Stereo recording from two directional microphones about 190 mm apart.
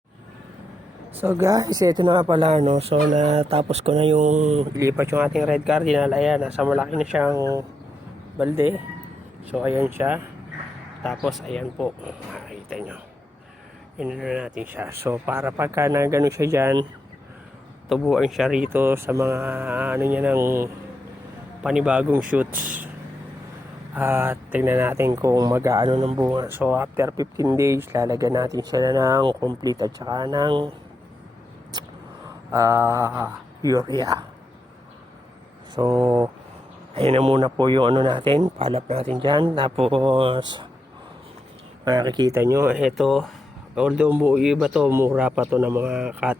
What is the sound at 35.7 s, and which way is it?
Speech, 25° right (ahead or behind).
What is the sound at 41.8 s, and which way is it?
A man's voice, 20° right (ahead or behind).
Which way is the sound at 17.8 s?
Centre (ahead or behind).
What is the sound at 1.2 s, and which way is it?
Speech, 15° right (ahead or behind).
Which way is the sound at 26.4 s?
10° right (ahead or behind).